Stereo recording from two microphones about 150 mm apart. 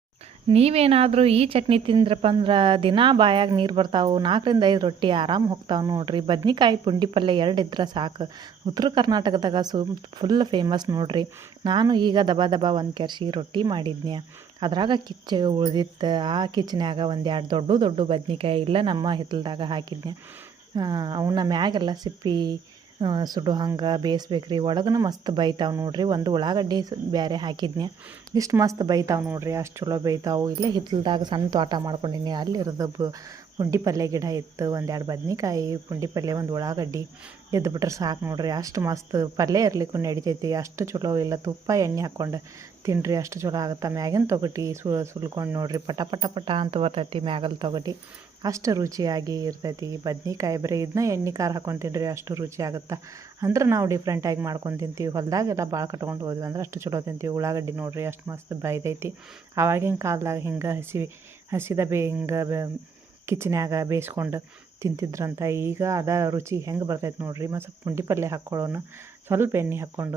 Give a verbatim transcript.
ನೀವೇನಾದರೂ ಈ ಚಟ್ನಿ ತಿಂದ್ರಪ್ಪ ಅಂದ್ರೆ ದಿನ ಬಾಯಾಗ ನೀರು ಬರ್ತಾವೆ, ನಾಲ್ಕರಿಂದ ಐದು ರೊಟ್ಟಿ ಆರಾಮ್ ಹೋಗ್ತಾವೆ ನೋಡ್ರಿ. ಬದ್ನಿಕಾಯಿ ಪುಂಡಿ ಪಲ್ಯ ಎರಡು ಇದ್ರೆ ಸಾಕು. ಉತ್ತರ ಕರ್ನಾಟಕದಾಗ ಸು ಫುಲ್ ಫೇಮಸ್ ನೋಡ್ರಿ. ನಾನು ಈಗ ದಬ ದಬ ಒಂದು ಕೆರ್ಸಿ ರೊಟ್ಟಿ ಮಾಡಿದ್ನೆ. ಅದ್ರಾಗ ಕಿಚ್ಚು ಉಳ್ದಿತ್ತು. ಆ ಕಿಚ್ಚನ್ಯಾಗ ಒಂದು ಎರಡು ದೊಡ್ಡ ದೊಡ್ಡ ಬದ್ನಿಕಾಯಿ ಇಲ್ಲ ನಮ್ಮ ಹಿತ್ತಲದಾಗ ಹಾಕಿದ್ನೆ. ಅವನ್ನ ಮ್ಯಾಗೆಲ್ಲ ಸಿಪ್ಪಿ ಸುಡು ಹಂಗೆ ಬೇಯಿಸ್ಬೇಕ್ರಿ. ಒಳಗನ ಮಸ್ತ್ ಬೈತಾವೆ ನೋಡ್ರಿ. ಒಂದು ಉಳ್ಳಾಗಡ್ಡಿ ಬೇರೆ ಹಾಕಿದ್ನೆ. ಇಷ್ಟು ಮಸ್ತ್ ಬೈತಾವೆ ನೋಡ್ರಿ. ಅಷ್ಟು ಚಲೋ ಬೈತಾವೆ. ಇಲ್ಲೇ ಹಿತ್ತಲದಾಗ ಸಣ್ಣ ತೋಟ ಮಾಡ್ಕೊಂಡಿನಿ. ಅಲ್ಲಿರೋದು ಬ ಪುಂಡಿ ಪಲ್ಯ ಗಿಡ ಇತ್ತು. ಒಂದೆರಡು ಬದ್ನಿಕಾಯಿ, ಪುಂಡಿ ಪಲ್ಯ, ಒಂದು ಉಳ್ಳಾಗಡ್ಡಿ ಎದ್ದು ಬಿಟ್ರೆ ಸಾಕು ನೋಡ್ರಿ. ಅಷ್ಟು ಮಸ್ತ್ ಪಲ್ಯ ಇರ್ಲಿಕ್ಕೂ ನಡಿತೈತಿ. ಅಷ್ಟು ಚಲೋ ಇಲ್ಲ. ತುಪ್ಪ ಎಣ್ಣೆ ಹಾಕ್ಕೊಂಡು ತಿನ್ನಿರಿ, ಅಷ್ಟು ಚಲೋ ಆಗುತ್ತೆ. ಮ್ಯಾಗಿನ ತೊಗಟಿ ಸು ಸುಲ್ಕೊಂಡು ನೋಡ್ರಿ, ಪಟ ಪಟ ಪಟ ಅಂತ ಬರ್ತೈತಿ ಮ್ಯಾಗಲ್ ತೊಗಟಿ. ಅಷ್ಟು ರುಚಿಯಾಗಿ ಇರ್ತೈತಿ. ಬದ್ನಿಕಾಯಿ ಬರೀ ಇದನ್ನ ಎಣ್ಣೆ ಖಾರ ಹಾಕೊಂಡು ತಿನ್ನಿರಿ, ಅಷ್ಟು ರುಚಿ ಆಗುತ್ತೆ. ಅಂದ್ರೆ ನಾವು ಡಿಫ್ರೆಂಟಾಗಿ ಮಾಡ್ಕೊಂಡು ತಿಂತೀವಿ. ಹೊಲದಾಗೆಲ್ಲ ಭಾಳ ಕಟ್ಕೊಂಡು ಹೋದ್ವಿ ಅಂದ್ರೆ ಅಷ್ಟು ಚಲೋ ತಿಂತೀವಿ. ಉಳ್ಳಾಗಡ್ಡಿ ನೋಡ್ರಿ ಅಷ್ಟು ಮಸ್ತ್ ಬೈದೈತಿ. ಆವಾಗಿನ ಕಾಲದಾಗ ಹಿಂಗೆ ಹಸಿ ಹಸಿದ ಬೇ ಹಿಂಗೆ ಕಿಚನ್ಯಾಗ ಬೇಯಿಸ್ಕೊಂಡು ತಿಂತಿದ್ರಂತ. ಈಗ ಅದ ರುಚಿ ಹೆಂಗೆ ಬರ್ತೈತೆ ನೋಡ್ರಿ. ಮತ್ತು ಸ್ವಲ್ಪ ಪುಂಡಿ ಪಲ್ಯ ಹಾಕ್ಕೊಳ್ಳೋನು, ಸ್ವಲ್ಪ ಎಣ್ಣೆ ಹಾಕ್ಕೊಂಡು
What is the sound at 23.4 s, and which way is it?
Speech, 30° right (ahead or behind).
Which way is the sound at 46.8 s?
40° right (ahead or behind).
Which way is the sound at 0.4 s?
40° right (ahead or behind).